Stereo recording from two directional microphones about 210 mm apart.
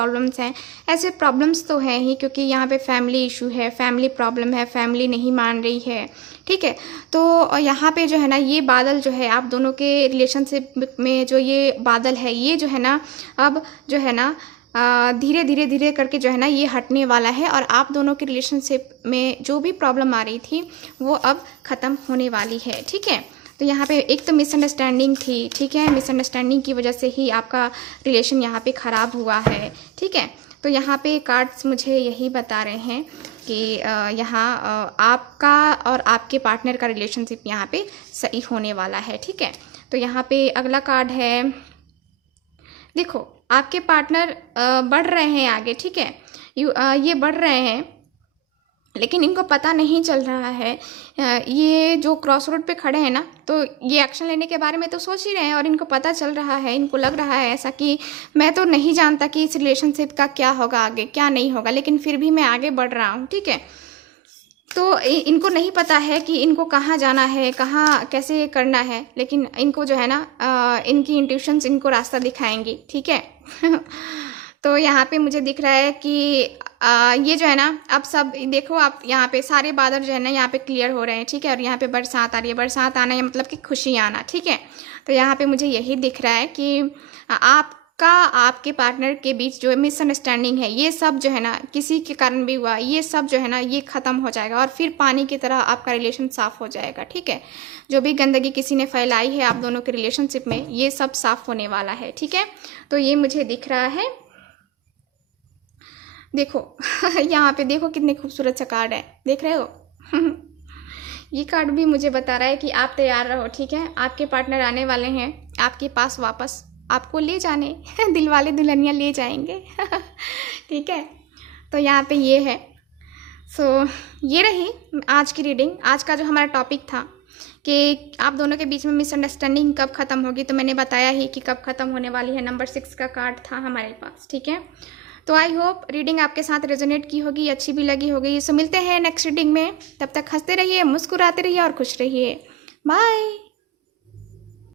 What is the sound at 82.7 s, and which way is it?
A woman's voice, 40° right (ahead or behind).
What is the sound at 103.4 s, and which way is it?
A woman's voice, 50° right (ahead or behind).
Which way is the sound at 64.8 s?
45° right (ahead or behind).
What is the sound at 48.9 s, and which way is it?
A woman's voice, 45° right (ahead or behind).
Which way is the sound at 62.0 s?
40° right (ahead or behind).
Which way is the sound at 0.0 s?
50° right (ahead or behind).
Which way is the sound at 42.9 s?
40° right (ahead or behind).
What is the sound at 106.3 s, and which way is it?
A woman's voice, 45° right (ahead or behind).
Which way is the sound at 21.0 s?
45° right (ahead or behind).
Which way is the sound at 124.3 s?
45° right (ahead or behind).